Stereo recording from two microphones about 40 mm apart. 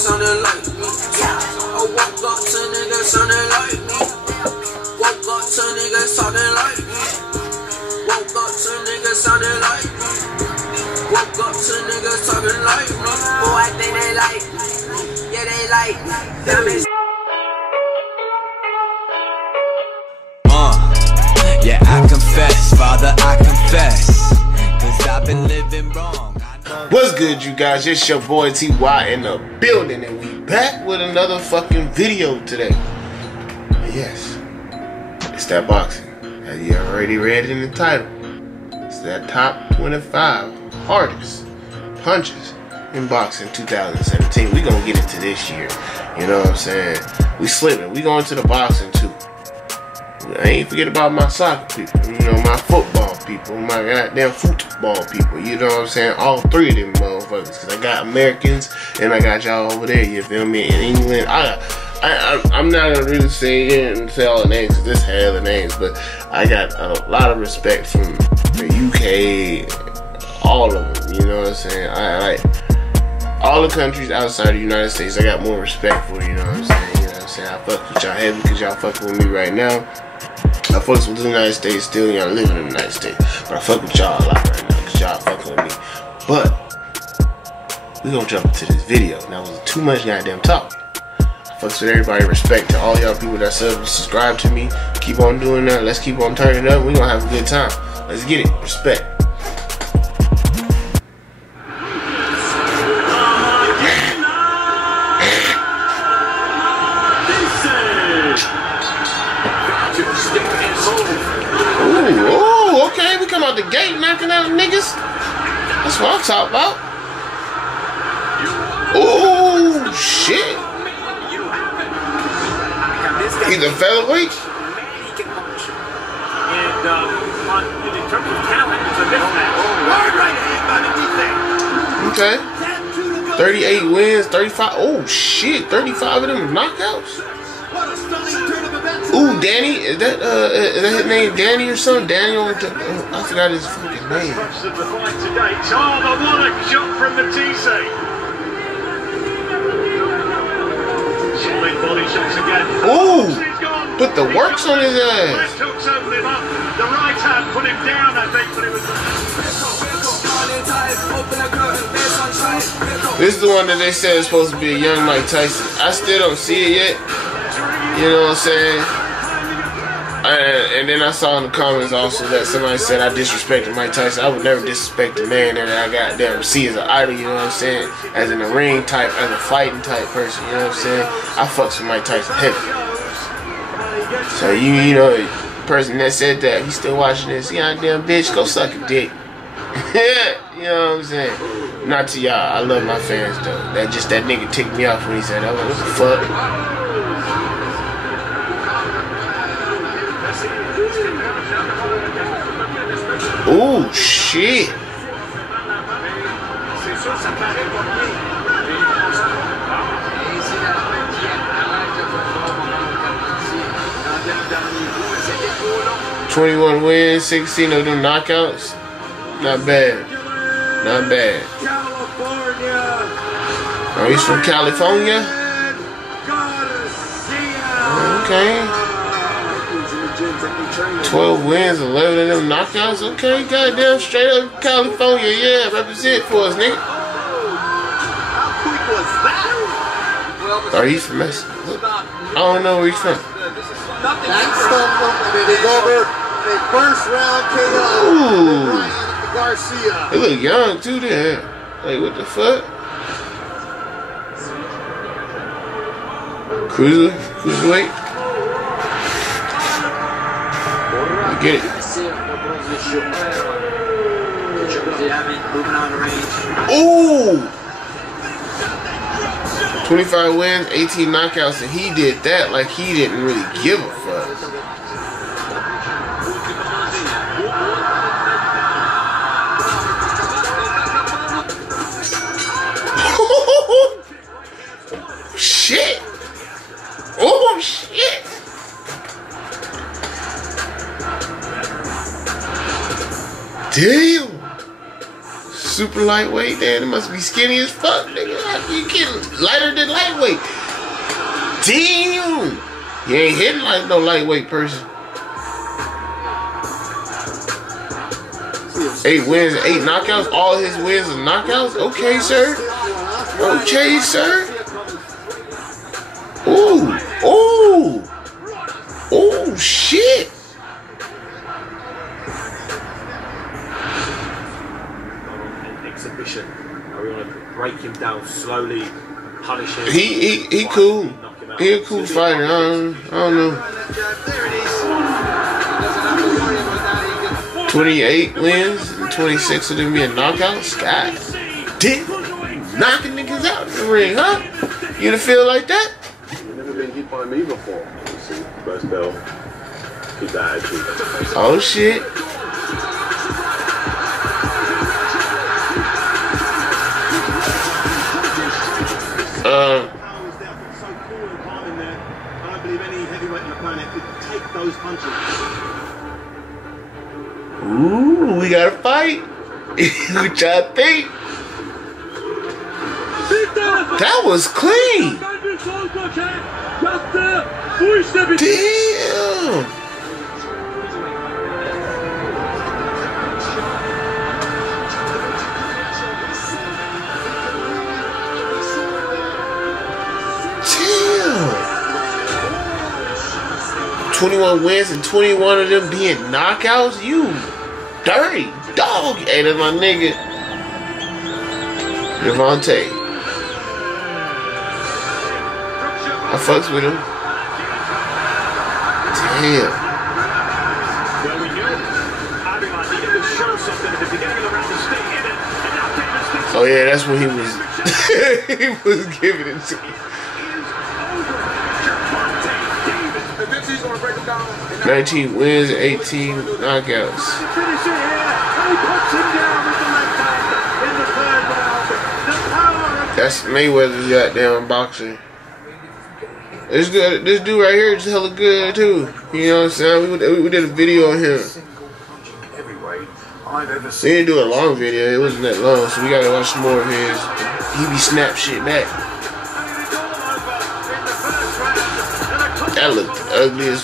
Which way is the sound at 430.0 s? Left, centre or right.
Centre.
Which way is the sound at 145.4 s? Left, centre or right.
Centre.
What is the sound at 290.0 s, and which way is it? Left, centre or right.
Music, centre.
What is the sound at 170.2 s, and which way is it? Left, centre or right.
A man's voice, centre.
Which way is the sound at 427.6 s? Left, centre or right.
Centre.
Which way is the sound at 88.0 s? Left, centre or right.
Centre.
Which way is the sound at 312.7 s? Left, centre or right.
Centre.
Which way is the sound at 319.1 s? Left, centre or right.
Centre.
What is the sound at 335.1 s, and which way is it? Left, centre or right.
Music, centre.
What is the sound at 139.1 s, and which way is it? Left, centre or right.
Speech, centre.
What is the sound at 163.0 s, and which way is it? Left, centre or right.
A man's voice, centre.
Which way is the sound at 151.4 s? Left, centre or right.
Centre.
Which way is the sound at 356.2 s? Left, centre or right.
Centre.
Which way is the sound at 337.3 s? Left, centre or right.
Centre.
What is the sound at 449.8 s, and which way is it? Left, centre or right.
Music, right.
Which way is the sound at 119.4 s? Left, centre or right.
Centre.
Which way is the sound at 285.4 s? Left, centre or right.
Centre.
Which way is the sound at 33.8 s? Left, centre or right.
Centre.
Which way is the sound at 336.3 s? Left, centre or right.
Centre.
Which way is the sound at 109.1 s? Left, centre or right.
Centre.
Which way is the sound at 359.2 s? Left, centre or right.
Centre.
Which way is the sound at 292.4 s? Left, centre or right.
Centre.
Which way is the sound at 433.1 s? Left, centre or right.
Centre.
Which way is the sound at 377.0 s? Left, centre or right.
Right.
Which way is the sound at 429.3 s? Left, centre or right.
Centre.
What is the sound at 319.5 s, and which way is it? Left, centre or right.
Speech, centre.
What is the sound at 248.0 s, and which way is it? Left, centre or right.
Gasp, centre.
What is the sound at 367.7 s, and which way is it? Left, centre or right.
A man's voice, centre.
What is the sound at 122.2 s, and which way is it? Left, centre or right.
Music, right.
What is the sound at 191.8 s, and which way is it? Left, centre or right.
Speech, centre.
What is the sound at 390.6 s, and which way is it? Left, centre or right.
Music, centre.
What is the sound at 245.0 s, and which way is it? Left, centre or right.
Speech, right.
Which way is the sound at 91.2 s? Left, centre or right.
Centre.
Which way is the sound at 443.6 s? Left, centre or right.
Centre.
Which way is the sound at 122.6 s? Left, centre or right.
Centre.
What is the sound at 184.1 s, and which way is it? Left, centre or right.
A man's voice, centre.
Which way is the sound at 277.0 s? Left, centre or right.
Centre.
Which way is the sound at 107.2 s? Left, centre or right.
Centre.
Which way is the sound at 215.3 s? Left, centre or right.
Centre.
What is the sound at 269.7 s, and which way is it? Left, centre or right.
Speech, centre.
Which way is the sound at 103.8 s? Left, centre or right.
Centre.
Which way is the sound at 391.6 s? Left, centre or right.
Right.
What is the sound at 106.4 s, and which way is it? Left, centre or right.
Train, centre.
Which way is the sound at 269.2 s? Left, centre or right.
Centre.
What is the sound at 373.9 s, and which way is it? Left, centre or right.
Speech, centre.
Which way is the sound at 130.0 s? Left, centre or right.
Right.